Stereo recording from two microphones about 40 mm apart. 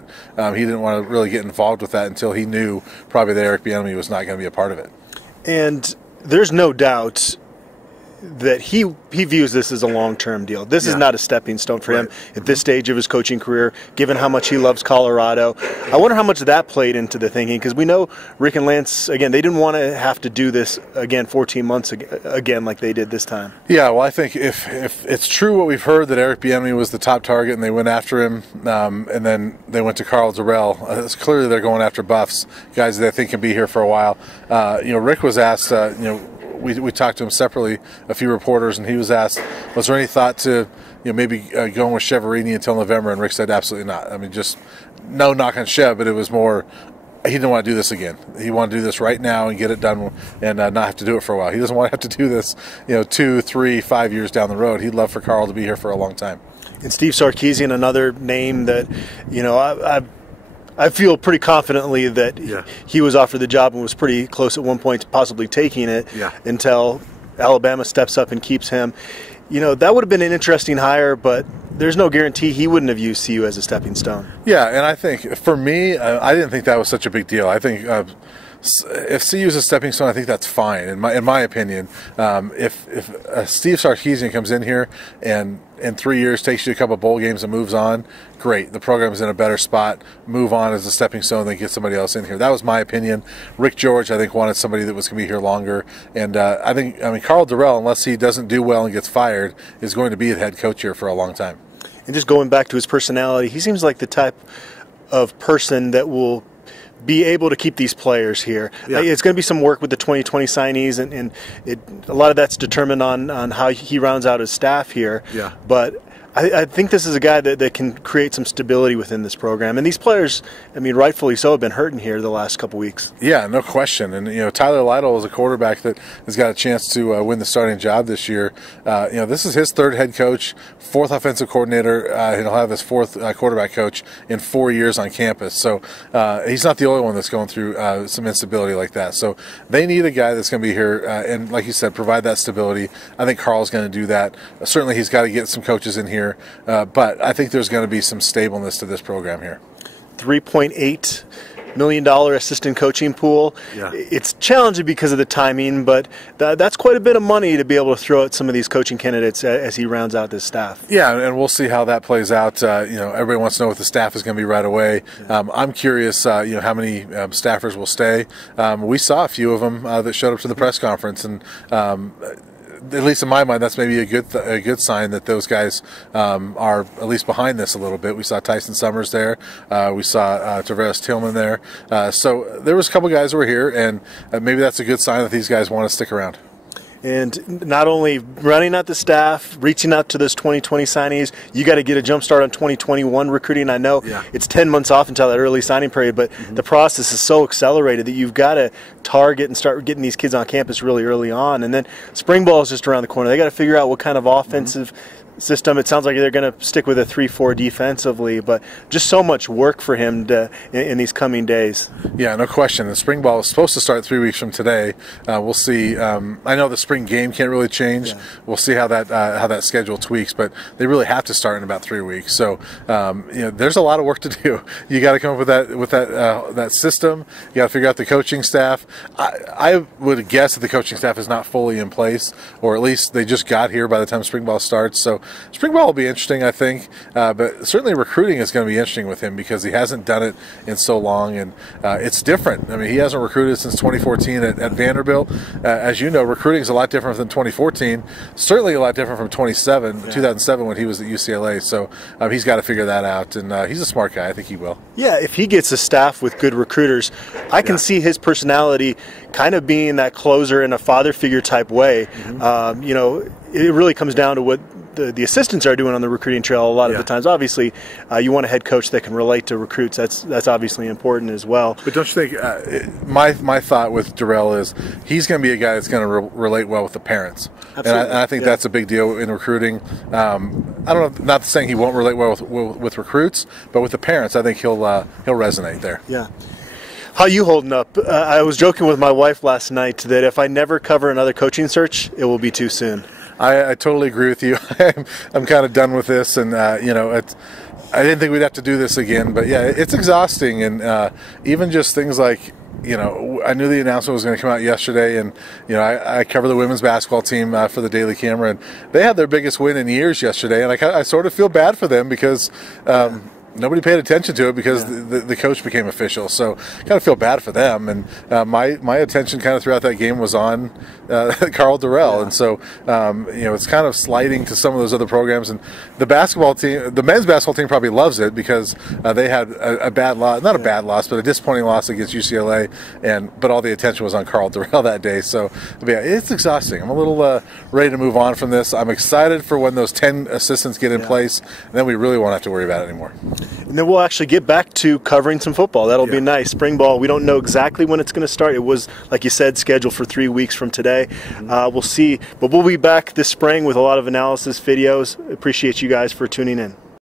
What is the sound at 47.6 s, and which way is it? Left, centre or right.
Speech, centre.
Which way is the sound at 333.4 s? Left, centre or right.
Right.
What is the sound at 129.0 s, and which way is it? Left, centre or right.
Speech, centre.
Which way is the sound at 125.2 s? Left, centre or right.
Right.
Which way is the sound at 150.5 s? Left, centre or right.
Centre.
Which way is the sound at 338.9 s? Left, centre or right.
Right.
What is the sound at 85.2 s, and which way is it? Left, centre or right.
Speech, right.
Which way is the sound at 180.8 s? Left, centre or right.
Centre.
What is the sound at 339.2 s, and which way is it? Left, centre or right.
Speech, centre.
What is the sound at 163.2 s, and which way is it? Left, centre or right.
Speech, centre.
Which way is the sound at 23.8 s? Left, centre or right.
Centre.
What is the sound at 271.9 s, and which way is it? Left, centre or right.
Speech, right.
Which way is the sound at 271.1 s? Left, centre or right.
Centre.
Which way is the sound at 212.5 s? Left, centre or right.
Centre.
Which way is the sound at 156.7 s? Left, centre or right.
Centre.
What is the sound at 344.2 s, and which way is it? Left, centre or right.
Speech, left.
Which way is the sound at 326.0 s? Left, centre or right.
Right.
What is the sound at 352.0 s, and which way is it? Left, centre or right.
Speech, centre.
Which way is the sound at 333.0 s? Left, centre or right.
Right.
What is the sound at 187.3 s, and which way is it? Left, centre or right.
Speech, centre.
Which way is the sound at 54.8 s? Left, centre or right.
Centre.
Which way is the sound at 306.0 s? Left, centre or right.
Right.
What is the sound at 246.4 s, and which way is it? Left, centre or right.
Speech, centre.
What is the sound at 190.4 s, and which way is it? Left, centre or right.
Speech, centre.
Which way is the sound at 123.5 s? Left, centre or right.
Centre.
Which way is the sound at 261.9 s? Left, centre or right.
Left.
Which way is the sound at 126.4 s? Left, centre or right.
Centre.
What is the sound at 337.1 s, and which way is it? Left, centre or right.
Speech, right.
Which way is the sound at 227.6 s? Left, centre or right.
Centre.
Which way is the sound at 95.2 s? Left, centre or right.
Centre.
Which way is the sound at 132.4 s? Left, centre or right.
Centre.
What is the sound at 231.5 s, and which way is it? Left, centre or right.
Speech, right.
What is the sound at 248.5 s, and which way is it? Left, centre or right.
Speech, right.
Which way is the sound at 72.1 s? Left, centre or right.
Left.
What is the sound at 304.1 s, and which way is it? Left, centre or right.
Speech, centre.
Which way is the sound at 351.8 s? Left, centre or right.
Centre.